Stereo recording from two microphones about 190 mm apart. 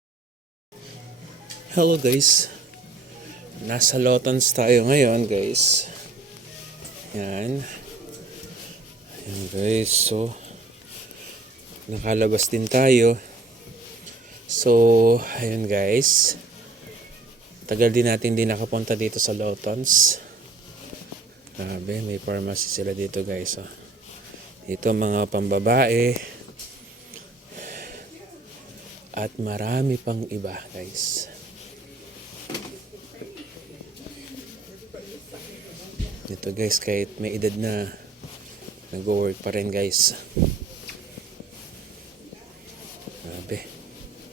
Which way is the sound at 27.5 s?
50° right (ahead or behind).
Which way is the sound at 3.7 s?
45° right (ahead or behind).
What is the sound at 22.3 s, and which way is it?
Speech, 65° right (ahead or behind).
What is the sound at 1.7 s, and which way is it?
Speech, 50° right (ahead or behind).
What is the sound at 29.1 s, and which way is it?
Speech, 50° right (ahead or behind).